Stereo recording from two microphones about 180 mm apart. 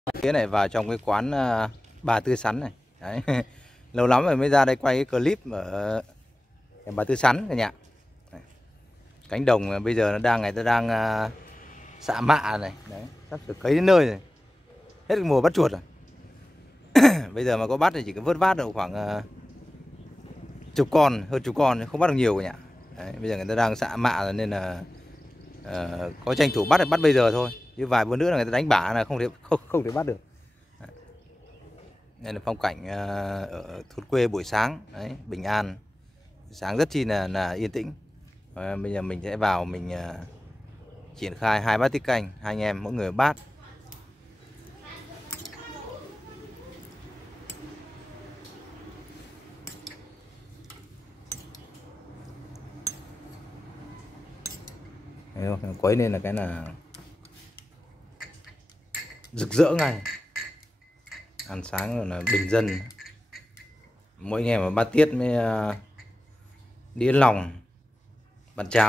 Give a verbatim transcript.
Cái này vào trong cái quán Bà Tươi Sắn này. Đấy. Lâu lắm rồi mới ra đây quay cái clip ở Bà Tươi Sắn cả nhà. Đấy. Cánh đồng bây giờ nó đang người ta đang uh, xạ mạ này, đấy, sắp được cấy đến nơi rồi. Hết mùa bắt chuột rồi. Bây giờ mà có bắt thì chỉ có vớt vát được khoảng uh, chục con, hơn chục con, không bắt được nhiều cả nhà. Đấy, bây giờ người ta đang xạ mạ rồi nên là uh, có tranh thủ bắt thì bắt bây giờ thôi. Chứ vài bữa nữa là người ta đánh bả là không thể không không thể bắt được. Đấy. Đây là phong cảnh uh, ở thôn quê buổi sáng, đấy, bình an, sáng rất chi là, là yên tĩnh. Và bây giờ mình sẽ vào mình uh, triển khai hai bát tiết canh, hai anh em mỗi người một bát. Thấy không? Quấy lên là cái là rực rỡ ngay. Ăn sáng rồi là bình dân. Mỗi ngày mà bát tiết mới uh, đĩa lòng, bàn cháo.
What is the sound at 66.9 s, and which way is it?
Speech, 5° left (ahead or behind).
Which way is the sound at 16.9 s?
Centre (ahead or behind).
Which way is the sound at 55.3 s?
15° left (ahead or behind).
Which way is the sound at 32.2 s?
5° left (ahead or behind).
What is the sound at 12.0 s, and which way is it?
Speech, centre (ahead or behind).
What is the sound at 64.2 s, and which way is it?
Speech, 5° left (ahead or behind).